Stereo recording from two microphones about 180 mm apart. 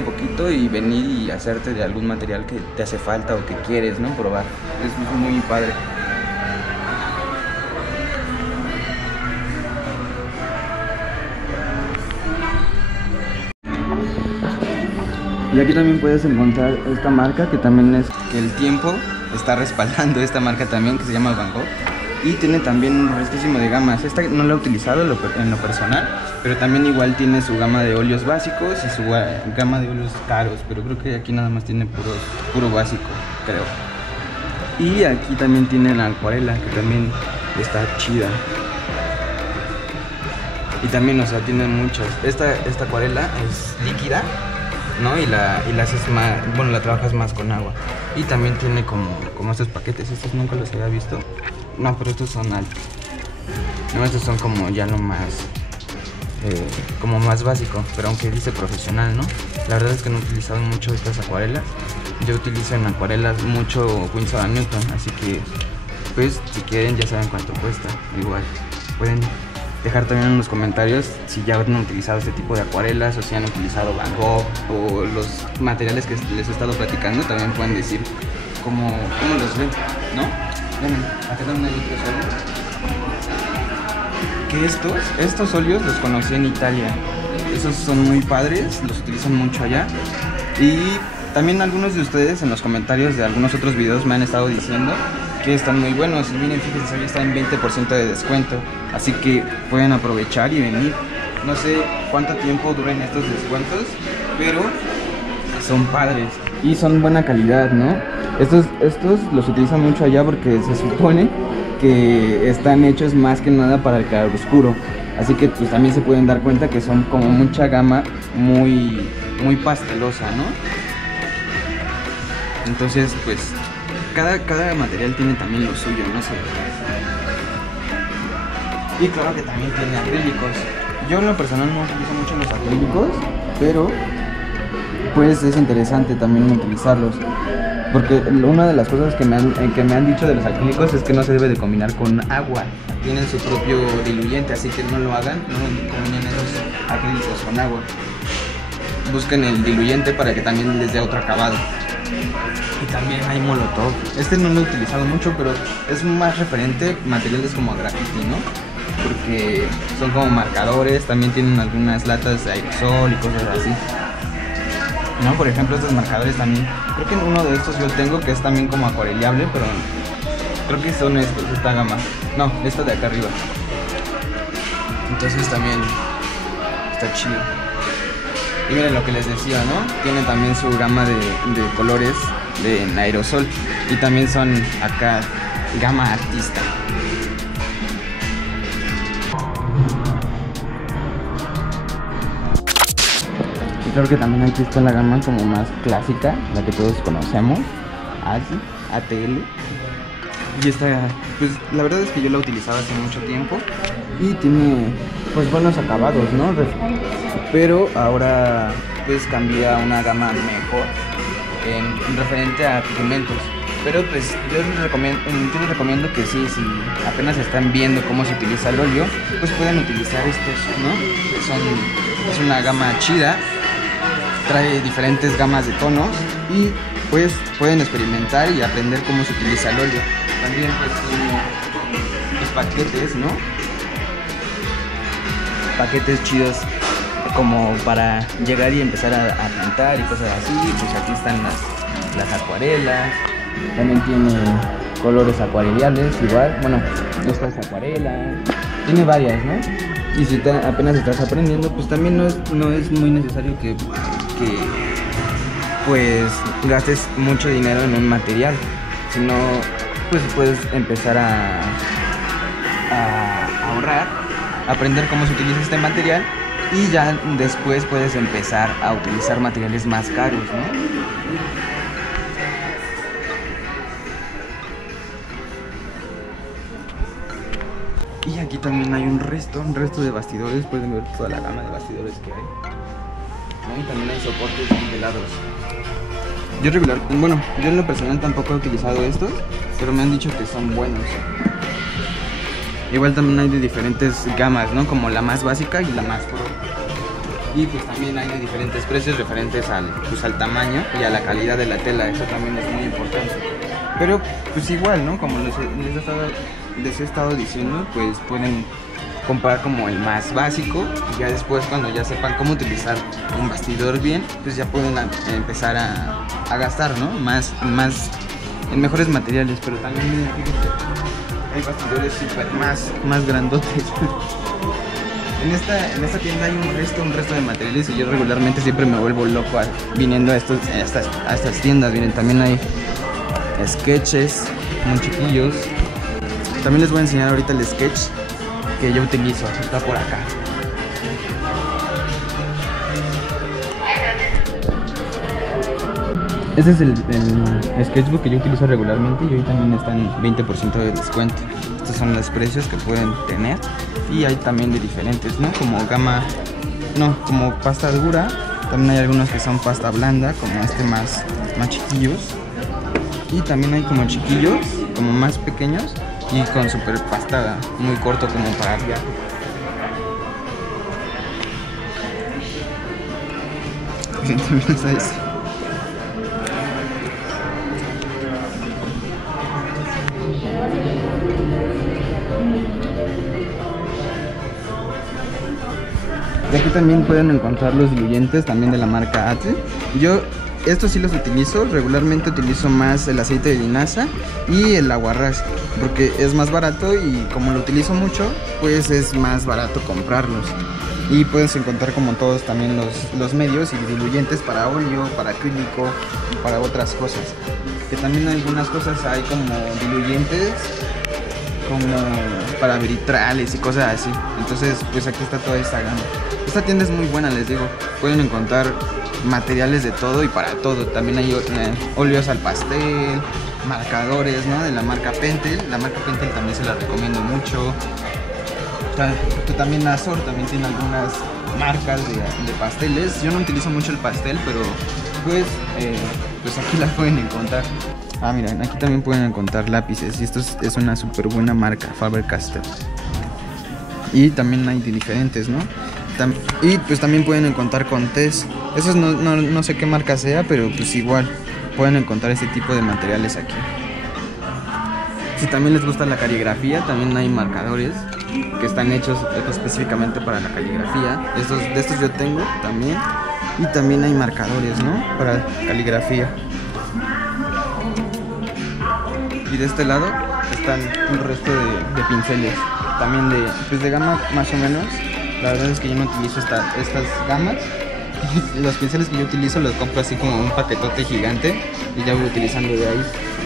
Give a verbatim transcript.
un poquito y venir y hacerte de algún material que te hace falta o que quieres, ¿no? Probar. Eso es muy padre. Y aquí también puedes encontrar esta marca que también es que el tiempo está respaldando esta marca también, que se llama Van Gogh. Y tiene también un restísimo de gamas. Esta no la he utilizado en lo, en lo personal, pero también igual tiene su gama de óleos básicos y su gama de óleos caros. Pero creo que aquí nada más tiene puro, puro básico, creo. Y aquí también tiene la acuarela, que también está chida. Y también, o sea, tiene muchas. Esta, esta acuarela es líquida, ¿no? Y la, y la haces más, bueno, la trabajas más con agua. Y también tiene como, como estos paquetes. Estos nunca los había visto. No, pero estos son altos. No, estos son como ya lo más eh, como más básico, pero aunque dice profesional, ¿no? La verdad es que no he utilizado mucho estas acuarelas. Yo utilizo en acuarelas mucho Winsor and Newton, así que pues si quieren ya saben cuánto cuesta. Igual pueden dejar también en los comentarios si ya han utilizado este tipo de acuarelas o si han utilizado Van Gogh o los materiales que les he estado platicando. También pueden decir cómo, cómo los ven, ¿no? Ven, acá también hay otros óleos. Que estos, estos óleos los conocí en Italia. Esos son muy padres, los utilizan mucho allá. Y también algunos de ustedes en los comentarios de algunos otros videos me han estado diciendo que están muy buenos. Y miren, fíjense, hoy está en veinte por ciento de descuento. Así que pueden aprovechar y venir. No sé cuánto tiempo duran estos descuentos, pero son padres y son buena calidad, ¿no? Estos, estos los utilizan mucho allá porque se supone que están hechos más que nada para el claroscuro. Así que pues también se pueden dar cuenta que son como mucha gama muy, muy pastelosa, ¿no? Entonces pues cada, cada material tiene también lo suyo, no sé. Y claro que también tiene acrílicos. Yo en lo personal no utilizo mucho los acrílicos, pero pues es interesante también utilizarlos. Porque una de las cosas que me, han, que me han dicho de los acrílicos es que no se debe de combinar con agua. Tienen su propio diluyente, así que no lo hagan, no combinen esos acrílicos con agua. Busquen el diluyente para que también les dé otro acabado. Y también hay molotov. Este no lo he utilizado mucho, pero es más referente materiales como graffiti, ¿no? Porque son como marcadores, también tienen algunas latas de aerosol y cosas así, ¿no? Por ejemplo, estos marcadores también, creo que uno de estos yo tengo que es también como acuareleable, pero creo que son estos, esta gama, no, esta de acá arriba. Entonces también está chido. Y miren lo que les decía, ¿no? Tiene también su gama de, de colores de en aerosol. Y también son acá gama artista. Creo que también aquí está la gama como más clásica, la que todos conocemos, así, A T L. Y esta, pues la verdad es que yo la utilizaba hace mucho tiempo y tiene pues buenos acabados, ¿no? Pero ahora pues cambié a una gama mejor en, en referente a pigmentos. Pero pues yo les recomiendo, yo les recomiendo que sí, si apenas están viendo cómo se utiliza el óleo, pues pueden utilizar estos, ¿no? Son, es una gama chida. Trae diferentes gamas de tonos y pues pueden experimentar y aprender cómo se utiliza el óleo. También pues tiene los paquetes, ¿no? Paquetes chidos como para llegar y empezar a, a pintar y cosas así. Pues aquí están las, las acuarelas. También tiene colores acuareliales, igual, bueno, estas acuarelas, tiene varias, ¿no? Y si te, apenas estás aprendiendo, pues también no es, no es muy necesario que, que pues gastes mucho dinero en un material, sino pues puedes empezar a, a ahorrar, aprender cómo se utiliza este material y ya después puedes empezar a utilizar materiales más caros, ¿no? Y aquí también hay un resto, un resto de bastidores, pueden ver toda la gama de bastidores que hay, ¿no? Y también hay soportes nivelados. Yo regular, bueno, yo en lo personal tampoco he utilizado estos, pero me han dicho que son buenos. Igual también hay de diferentes gamas, ¿no? Como la más básica y la más pro. Y pues también hay de diferentes precios referentes al, pues, al tamaño y a la calidad de la tela, eso también es muy importante. Pero pues igual, ¿no? Como les, les, he, estado, les he estado diciendo, pues pueden comprar como el más básico y ya después cuando ya sepan cómo utilizar un bastidor bien, pues ya pueden a, empezar a, a gastar, ¿no? Más, más en mejores materiales, pero también fíjense, hay bastidores super más, más grandotes. En esta, en esta tienda hay un resto, un resto de materiales y yo regularmente siempre me vuelvo loco a, viniendo a, estos, a, estas, a estas tiendas. Miren, también hay sketches muy chiquillos. También les voy a enseñar ahorita el sketch que yo utilizo, está por acá. Este es el, el sketchbook que yo utilizo regularmente y hoy también está en veinte por ciento de descuento. Estos son los precios que pueden tener y hay también de diferentes, ¿no? Como gama, no, como pasta dura. También hay algunos que son pasta blanda, como este más, más chiquillos. Y también hay como chiquillos, como más pequeños y con super pasta muy corto como para viaje. También está ese. Y aquí también pueden encontrar los diluyentes también de la marca Ate. Yo estos sí los utilizo, regularmente utilizo más el aceite de linaza y el aguarrás, porque es más barato y como lo utilizo mucho, pues es más barato comprarlos. Y puedes encontrar como todos también los, los medios y diluyentes para óleo, para acrílico y para otras cosas. Que también algunas cosas hay como diluyentes como para vitrales y cosas así. Entonces pues aquí está toda esta gama. Esta tienda es muy buena, les digo, pueden encontrar materiales de todo y para todo. También hay eh, óleos al pastel, marcadores, ¿no? De la marca Pentel. La marca Pentel también se la recomiendo mucho. Que también Azor también tiene algunas marcas de, de pasteles. Yo no utilizo mucho el pastel, pero pues, eh, pues aquí las pueden encontrar. Ah, miren, aquí también pueden encontrar lápices y esto es, es una súper buena marca, Faber-Castell. Y también hay de diferentes, ¿no? Tam y pues también pueden encontrar Contés. Esos no, no, no sé qué marca sea, pero pues igual pueden encontrar este tipo de materiales aquí. Si también les gusta la caligrafía, también hay marcadores que están hechos específicamente para la caligrafía. Estos, de estos yo tengo también. Y también hay marcadores, ¿no? Para caligrafía. Y de este lado están un resto de, de pinceles. También de, pues de gama más o menos. La verdad es que yo no utilizo esta, estas gamas. Los pinceles que yo utilizo los compro así como un paquetote gigante y ya voy utilizando de ahí.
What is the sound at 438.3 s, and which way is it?
A man's voice, centre (ahead or behind).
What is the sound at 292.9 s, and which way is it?
Speech, centre (ahead or behind).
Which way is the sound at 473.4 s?
35° left (ahead or behind).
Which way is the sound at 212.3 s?
Centre (ahead or behind).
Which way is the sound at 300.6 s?
5° left (ahead or behind).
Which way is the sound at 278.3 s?
Centre (ahead or behind).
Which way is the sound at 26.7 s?
35° left (ahead or behind).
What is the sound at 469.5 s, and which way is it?
Speech, centre (ahead or behind).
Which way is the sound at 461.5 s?
10° left (ahead or behind).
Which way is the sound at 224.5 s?
5° left (ahead or behind).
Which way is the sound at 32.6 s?
5° left (ahead or behind).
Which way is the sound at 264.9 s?
Centre (ahead or behind).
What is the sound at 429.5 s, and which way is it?
Speech, centre (ahead or behind).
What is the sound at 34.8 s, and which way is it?
A man's voice, 35° left (ahead or behind).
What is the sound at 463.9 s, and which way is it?
Speech, 25° right (ahead or behind).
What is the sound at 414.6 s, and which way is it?
Speech, centre (ahead or behind).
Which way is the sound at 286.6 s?
Centre (ahead or behind).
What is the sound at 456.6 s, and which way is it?
A man's voice, centre (ahead or behind).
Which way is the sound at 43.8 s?
5° left (ahead or behind).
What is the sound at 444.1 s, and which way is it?
A man's voice, centre (ahead or behind).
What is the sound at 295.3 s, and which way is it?
Speech, 25° right (ahead or behind).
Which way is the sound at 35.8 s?
5° left (ahead or behind).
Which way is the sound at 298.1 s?
Centre (ahead or behind).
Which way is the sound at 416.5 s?
Centre (ahead or behind).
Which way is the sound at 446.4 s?
Centre (ahead or behind).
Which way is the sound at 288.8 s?
Centre (ahead or behind).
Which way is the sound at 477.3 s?
5° left (ahead or behind).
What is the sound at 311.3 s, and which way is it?
Speech, 5° left (ahead or behind).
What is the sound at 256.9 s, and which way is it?
Speech, 30° left (ahead or behind).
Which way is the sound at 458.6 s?
25° right (ahead or behind).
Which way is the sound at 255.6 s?
5° left (ahead or behind).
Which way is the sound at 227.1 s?
5° left (ahead or behind).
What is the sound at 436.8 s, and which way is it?
Speech, centre (ahead or behind).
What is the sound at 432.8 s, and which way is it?
Speech, centre (ahead or behind).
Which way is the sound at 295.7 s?
Centre (ahead or behind).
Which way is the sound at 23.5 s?
5° left (ahead or behind).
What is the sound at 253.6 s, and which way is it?
Speech, centre (ahead or behind).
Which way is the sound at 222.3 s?
5° left (ahead or behind).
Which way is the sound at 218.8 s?
5° left (ahead or behind).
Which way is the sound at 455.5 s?
25° right (ahead or behind).